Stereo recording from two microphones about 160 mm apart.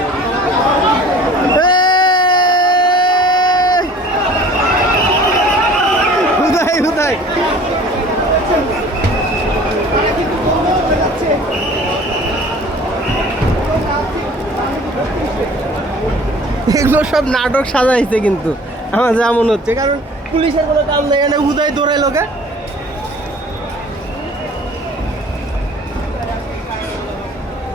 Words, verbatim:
কোথায় কোথায় এগুলো সব নাটক সাজাইছে কিন্তু আমার যা মনে হচ্ছে, কারণ পুলিশের কোনো কাম নেই, এখানে হুদায় দৌড়ায় লোকে।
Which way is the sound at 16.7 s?
15° right (ahead or behind).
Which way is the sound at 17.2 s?
5° left (ahead or behind).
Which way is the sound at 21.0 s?
25° right (ahead or behind).